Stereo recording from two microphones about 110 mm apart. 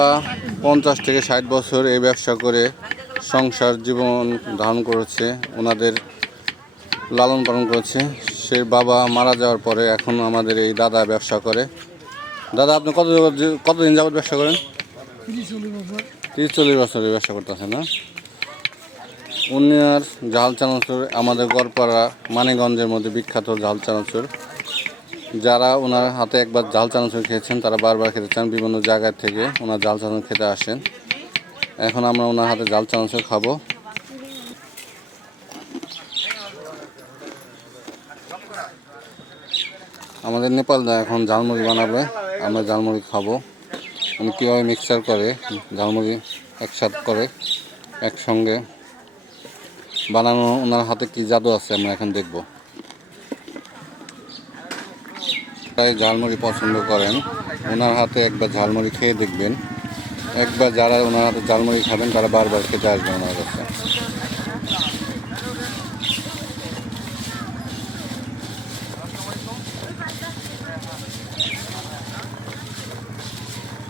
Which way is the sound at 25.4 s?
45° left (ahead or behind).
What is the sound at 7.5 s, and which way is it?
Speech, 50° left (ahead or behind).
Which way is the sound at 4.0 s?
55° left (ahead or behind).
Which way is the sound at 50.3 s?
75° left (ahead or behind).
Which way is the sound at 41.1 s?
50° left (ahead or behind).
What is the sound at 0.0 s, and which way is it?
Speech, 40° left (ahead or behind).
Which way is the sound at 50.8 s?
45° left (ahead or behind).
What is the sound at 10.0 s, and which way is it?
Speech, 60° left (ahead or behind).